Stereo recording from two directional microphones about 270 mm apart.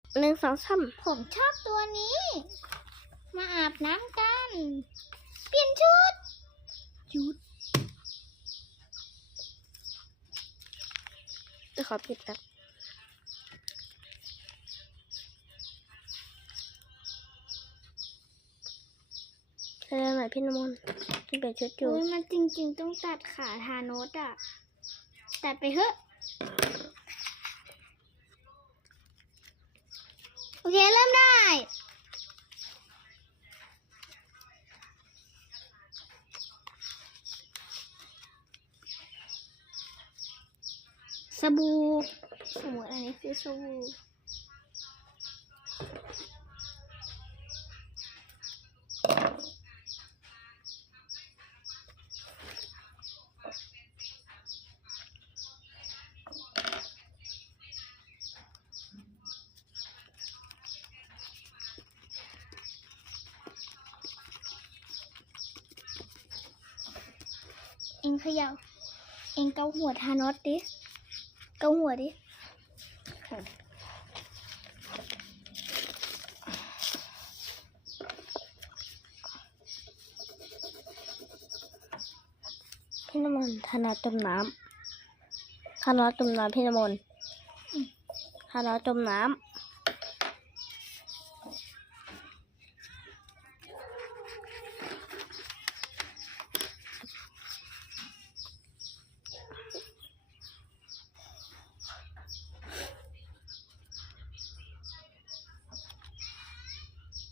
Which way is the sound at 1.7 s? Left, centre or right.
Centre.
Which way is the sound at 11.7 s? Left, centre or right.
Centre.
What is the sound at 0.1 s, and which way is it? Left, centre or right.
Speech, centre.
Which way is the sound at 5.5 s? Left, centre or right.
Centre.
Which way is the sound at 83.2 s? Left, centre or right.
Centre.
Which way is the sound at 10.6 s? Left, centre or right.
Centre.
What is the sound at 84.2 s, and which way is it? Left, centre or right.
Speech, centre.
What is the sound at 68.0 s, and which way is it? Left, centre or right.
A child's voice, left.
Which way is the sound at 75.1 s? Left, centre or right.
Centre.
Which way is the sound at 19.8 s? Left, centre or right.
Centre.